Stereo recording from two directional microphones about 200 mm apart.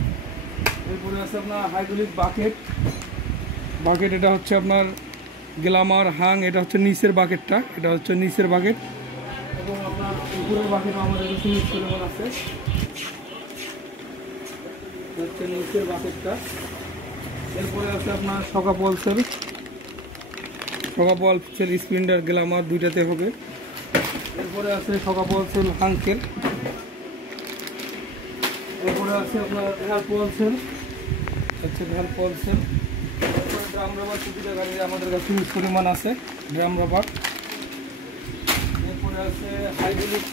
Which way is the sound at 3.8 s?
45° right (ahead or behind).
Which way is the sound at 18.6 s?
20° right (ahead or behind).